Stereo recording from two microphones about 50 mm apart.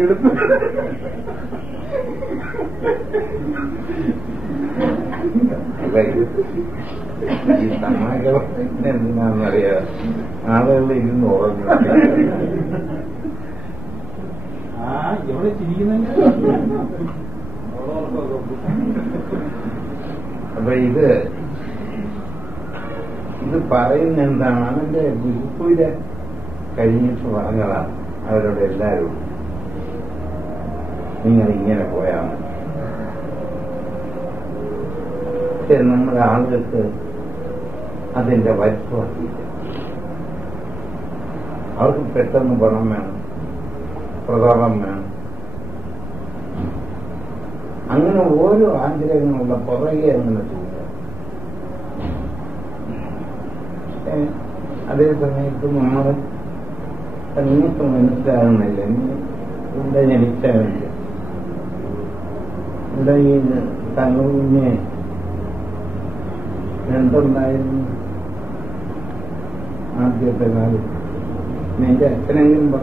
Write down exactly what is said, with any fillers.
ഈ തമാശ എന്താണെന്നറിയാ, ആളുകൾ ഇരുന്ന് ഉറങ്ങും. എവിടെ ചിരിക്കുന്നുണ്ട്? അപ്പൊ ഇത് ഇത് പറയുന്ന എന്താണ്, അവന്റെ ഗുരുപൂജ കഴിഞ്ഞിട്ട് പറഞ്ഞതാണ് അവരോട് എല്ലാവരും, നിങ്ങൾ ഇങ്ങനെ പോയാൽ മതി. പക്ഷെ നമ്മുടെ ആളുകൾക്ക് അതിന്റെ വലിപ്പമില്ല. അവർക്ക് പെട്ടെന്ന് പണം വേണം, പ്രതാപം വേണം, അങ്ങനെ ഓരോ ആഗ്രഹങ്ങളുള്ള പുറകെ അങ്ങനെ ചെയ്യുക. അതേ സമയത്ത് നമ്മൾ നിങ്ങൾക്ക് മനസ്സിലാകുന്നില്ല, ഇവിടെ ജനിച്ചാവില്ല. ഇവിടെ ഈ തങ്ങുവിനെ എന്തുണ്ടായിരുന്നു ആദ്യത്തെ കാലത്ത്? എന്റെ അച്ഛനെങ്കിലും പറ,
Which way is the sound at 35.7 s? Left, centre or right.
Right.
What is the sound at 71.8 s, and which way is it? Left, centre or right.
Speech, right.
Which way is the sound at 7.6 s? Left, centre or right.
Right.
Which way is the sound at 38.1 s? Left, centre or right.
Right.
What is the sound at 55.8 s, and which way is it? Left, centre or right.
Speech, right.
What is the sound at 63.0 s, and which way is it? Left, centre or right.
Speech, right.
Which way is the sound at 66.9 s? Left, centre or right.
Right.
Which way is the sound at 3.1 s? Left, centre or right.
Right.